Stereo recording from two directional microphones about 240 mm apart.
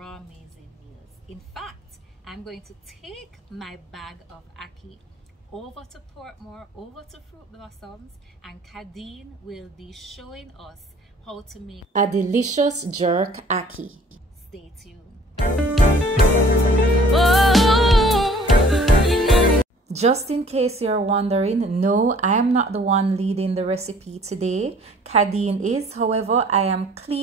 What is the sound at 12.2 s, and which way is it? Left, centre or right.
A woman's voice, right.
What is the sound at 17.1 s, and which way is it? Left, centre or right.
Music, centre.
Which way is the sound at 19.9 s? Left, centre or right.
Right.